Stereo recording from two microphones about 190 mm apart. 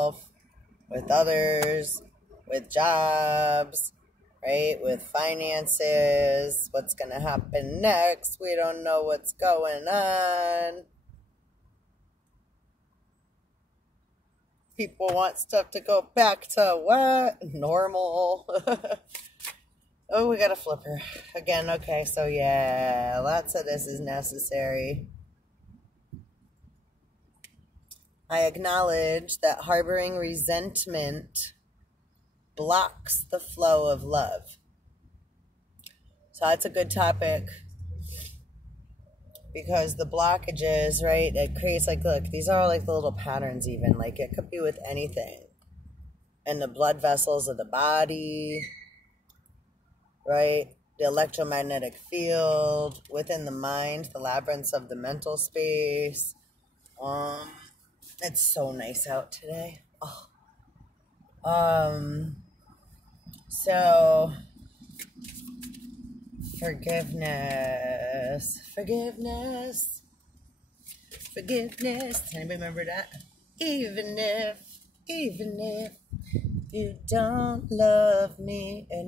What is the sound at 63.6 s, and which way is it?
Speech, 10° right (ahead or behind).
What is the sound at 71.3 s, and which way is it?
Speech, 5° right (ahead or behind).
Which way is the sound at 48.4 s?
30° right (ahead or behind).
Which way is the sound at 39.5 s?
5° right (ahead or behind).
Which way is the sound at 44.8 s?
35° right (ahead or behind).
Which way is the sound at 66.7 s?
5° right (ahead or behind).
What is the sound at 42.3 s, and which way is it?
Speech, 30° right (ahead or behind).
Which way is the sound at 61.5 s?
10° right (ahead or behind).